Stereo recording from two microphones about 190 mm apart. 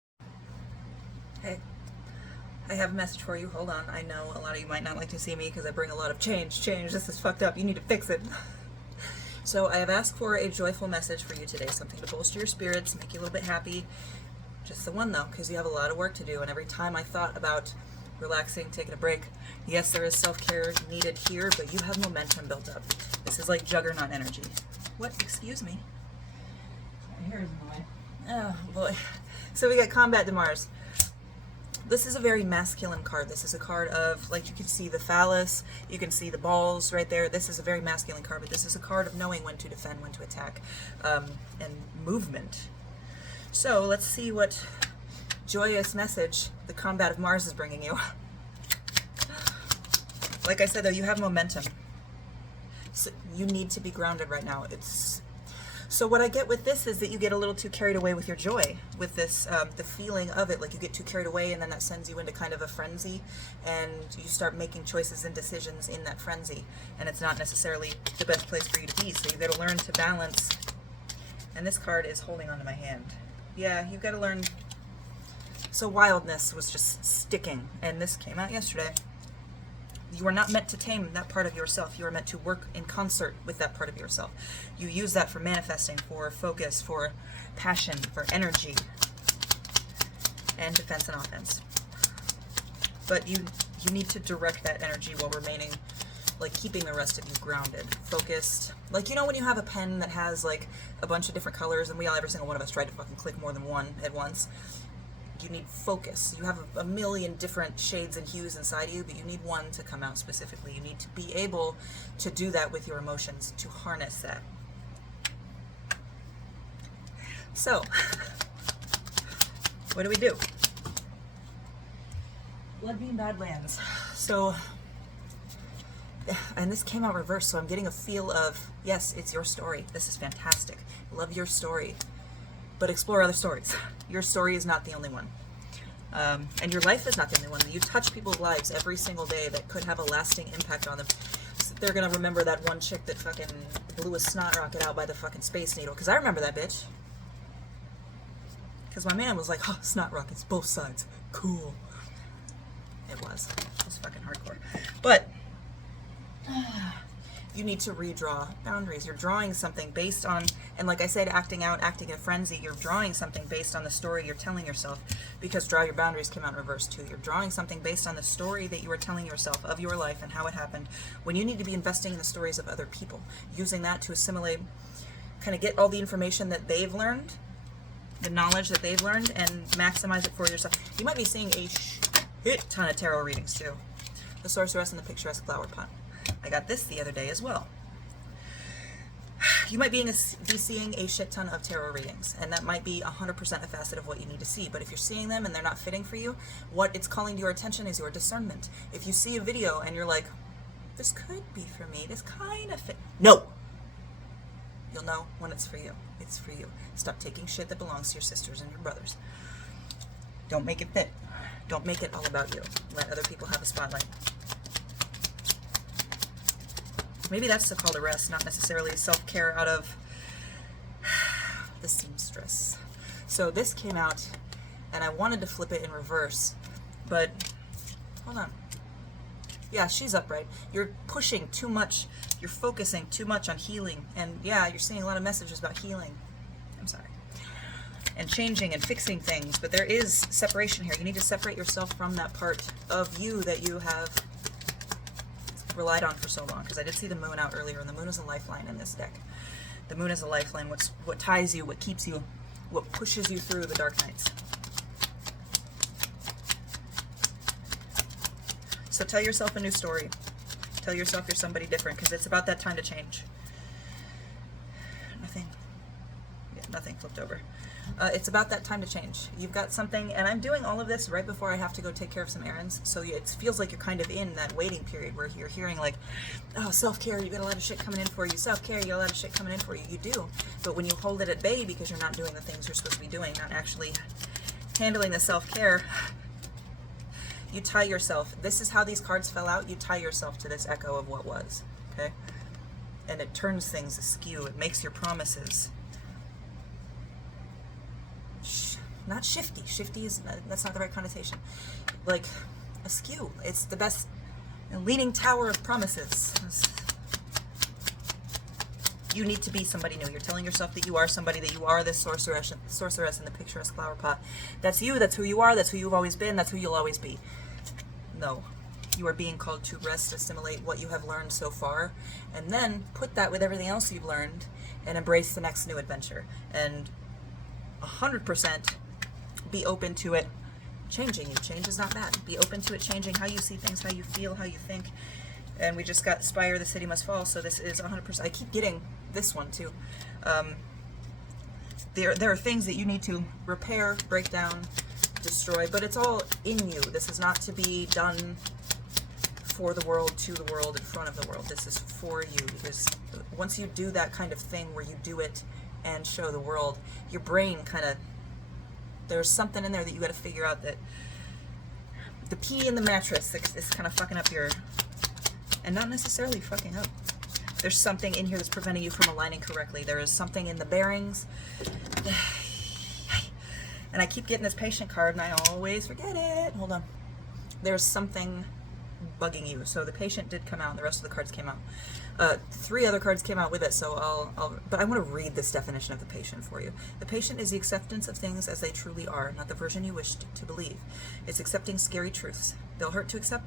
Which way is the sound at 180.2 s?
25° left (ahead or behind).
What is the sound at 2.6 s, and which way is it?
Speech, 15° right (ahead or behind).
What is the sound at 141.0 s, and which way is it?
Shuffling cards, 20° left (ahead or behind).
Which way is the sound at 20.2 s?
20° left (ahead or behind).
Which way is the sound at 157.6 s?
15° right (ahead or behind).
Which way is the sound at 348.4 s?
20° left (ahead or behind).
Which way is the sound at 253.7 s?
20° left (ahead or behind).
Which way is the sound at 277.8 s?
20° left (ahead or behind).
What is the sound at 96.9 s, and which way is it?
Speech, 15° right (ahead or behind).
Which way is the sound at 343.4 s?
10° right (ahead or behind).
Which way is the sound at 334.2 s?
5° right (ahead or behind).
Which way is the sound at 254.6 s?
20° left (ahead or behind).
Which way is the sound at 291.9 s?
15° right (ahead or behind).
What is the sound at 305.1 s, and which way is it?
Speech, 15° right (ahead or behind).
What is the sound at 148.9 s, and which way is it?
Speech, 15° right (ahead or behind).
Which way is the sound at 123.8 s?
15° right (ahead or behind).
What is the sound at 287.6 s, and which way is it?
Speech, 10° right (ahead or behind).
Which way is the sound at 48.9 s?
25° left (ahead or behind).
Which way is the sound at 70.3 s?
25° left (ahead or behind).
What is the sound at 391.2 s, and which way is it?
Speech, 10° right (ahead or behind).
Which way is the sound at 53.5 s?
15° right (ahead or behind).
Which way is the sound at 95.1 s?
20° left (ahead or behind).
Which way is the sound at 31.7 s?
10° right (ahead or behind).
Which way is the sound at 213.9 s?
20° left (ahead or behind).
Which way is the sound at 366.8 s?
20° left (ahead or behind).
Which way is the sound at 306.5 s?
20° left (ahead or behind).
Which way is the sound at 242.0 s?
15° right (ahead or behind).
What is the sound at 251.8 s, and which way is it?
Speech, 15° left (ahead or behind).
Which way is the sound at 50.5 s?
5° right (ahead or behind).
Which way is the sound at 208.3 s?
10° right (ahead or behind).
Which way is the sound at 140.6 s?
20° left (ahead or behind).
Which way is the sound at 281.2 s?
10° right (ahead or behind).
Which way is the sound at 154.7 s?
Centre (ahead or behind).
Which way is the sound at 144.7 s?
15° right (ahead or behind).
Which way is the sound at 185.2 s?
15° right (ahead or behind).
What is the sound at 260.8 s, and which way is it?
Speech, 5° right (ahead or behind).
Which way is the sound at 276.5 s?
10° right (ahead or behind).